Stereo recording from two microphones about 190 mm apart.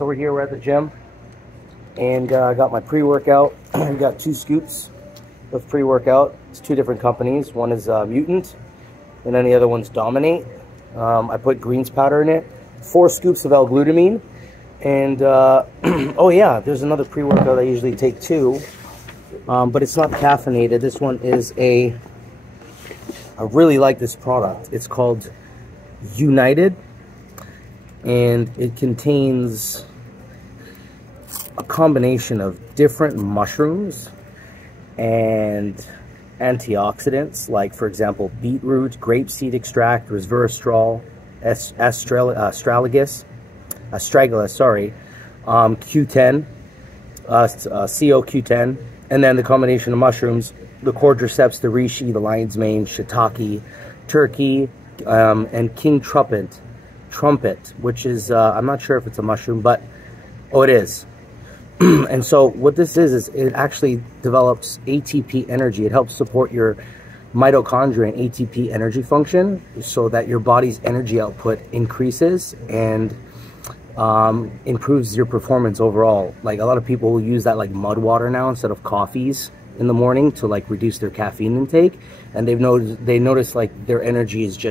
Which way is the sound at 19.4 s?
5° left (ahead or behind).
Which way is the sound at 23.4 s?
Centre (ahead or behind).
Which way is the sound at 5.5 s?
Centre (ahead or behind).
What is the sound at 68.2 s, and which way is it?
Speech, 20° right (ahead or behind).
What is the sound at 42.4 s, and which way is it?
Speech, 10° right (ahead or behind).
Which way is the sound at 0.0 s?
10° right (ahead or behind).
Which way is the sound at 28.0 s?
15° right (ahead or behind).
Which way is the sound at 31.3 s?
15° right (ahead or behind).